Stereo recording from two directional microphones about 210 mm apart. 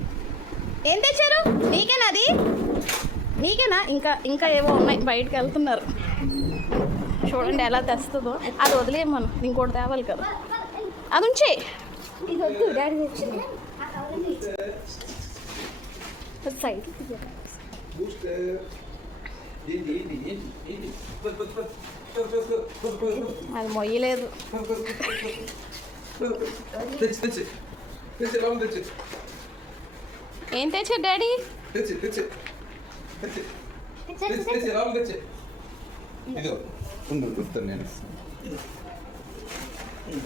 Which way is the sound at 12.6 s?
30° right (ahead or behind).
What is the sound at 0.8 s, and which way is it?
Speech, 10° left (ahead or behind).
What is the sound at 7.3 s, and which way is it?
Speech, centre (ahead or behind).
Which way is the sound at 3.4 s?
10° left (ahead or behind).